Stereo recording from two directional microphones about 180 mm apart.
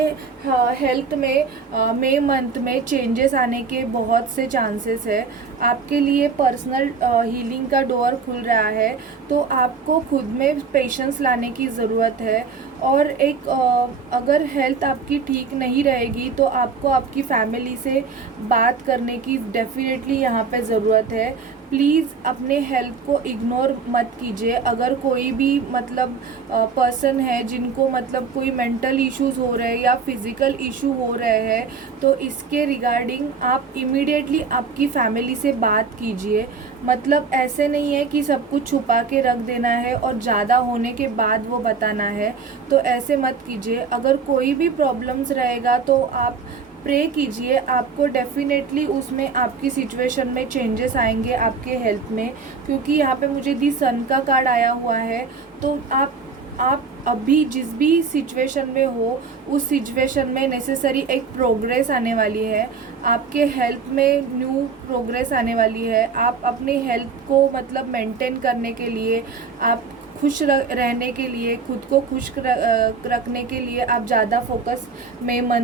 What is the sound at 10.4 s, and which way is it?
A woman's voice, 50° right (ahead or behind).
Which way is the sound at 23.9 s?
50° right (ahead or behind).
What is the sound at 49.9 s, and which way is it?
A woman's voice, 45° right (ahead or behind).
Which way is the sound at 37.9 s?
45° right (ahead or behind).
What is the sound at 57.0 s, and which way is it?
A woman's voice, 50° right (ahead or behind).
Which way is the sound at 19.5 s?
50° right (ahead or behind).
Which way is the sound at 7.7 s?
50° right (ahead or behind).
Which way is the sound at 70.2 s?
50° right (ahead or behind).